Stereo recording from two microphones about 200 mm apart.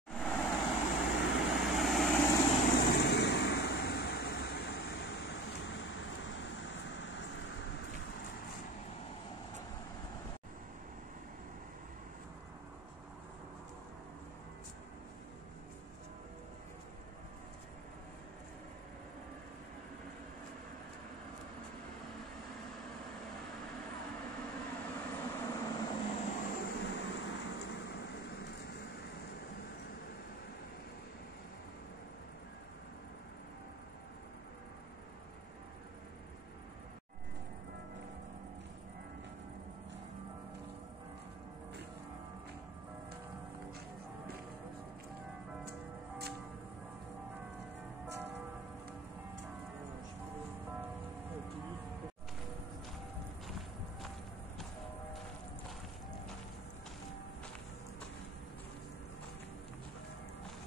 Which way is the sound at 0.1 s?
5° left (ahead or behind).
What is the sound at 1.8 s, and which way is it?
Vehicle, centre (ahead or behind).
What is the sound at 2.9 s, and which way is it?
Vehicle, 60° left (ahead or behind).